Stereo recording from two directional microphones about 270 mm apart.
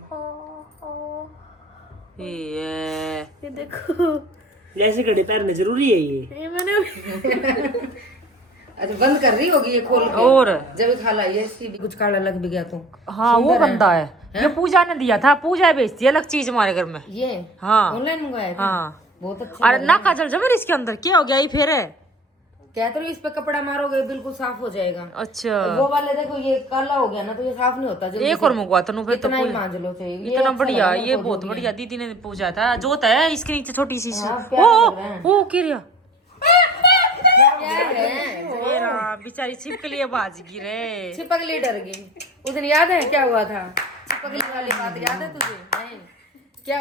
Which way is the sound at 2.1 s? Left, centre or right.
Centre.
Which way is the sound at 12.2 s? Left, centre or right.
Centre.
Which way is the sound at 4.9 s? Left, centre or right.
Right.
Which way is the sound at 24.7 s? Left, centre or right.
Left.